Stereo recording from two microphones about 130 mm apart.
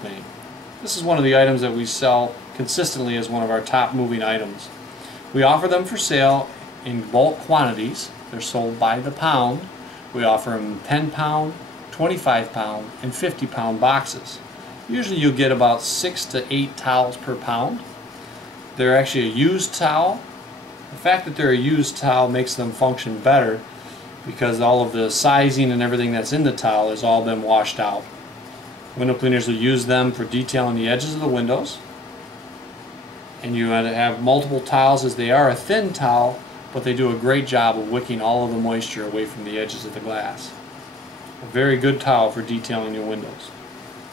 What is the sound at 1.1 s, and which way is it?
Speech, centre (ahead or behind).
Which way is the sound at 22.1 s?
Centre (ahead or behind).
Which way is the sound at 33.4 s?
Centre (ahead or behind).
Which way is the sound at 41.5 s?
Centre (ahead or behind).